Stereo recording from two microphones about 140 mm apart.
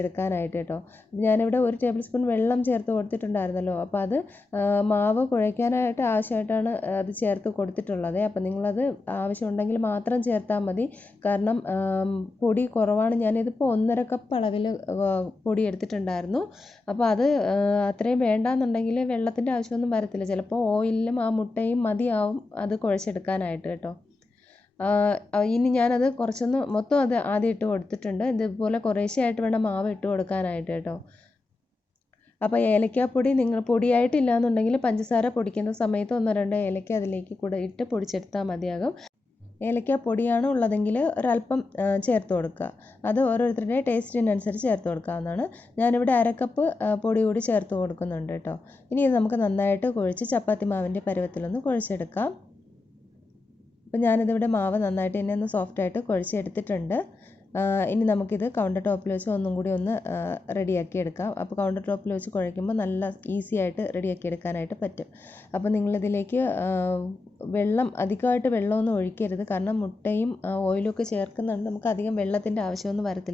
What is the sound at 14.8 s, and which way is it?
Speech, 15° left (ahead or behind).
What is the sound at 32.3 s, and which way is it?
A woman's voice, 10° left (ahead or behind).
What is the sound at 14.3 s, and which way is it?
A woman's voice, 40° left (ahead or behind).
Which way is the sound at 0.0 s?
15° left (ahead or behind).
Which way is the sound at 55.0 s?
15° left (ahead or behind).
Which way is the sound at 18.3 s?
5° left (ahead or behind).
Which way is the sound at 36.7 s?
15° left (ahead or behind).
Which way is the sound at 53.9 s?
15° left (ahead or behind).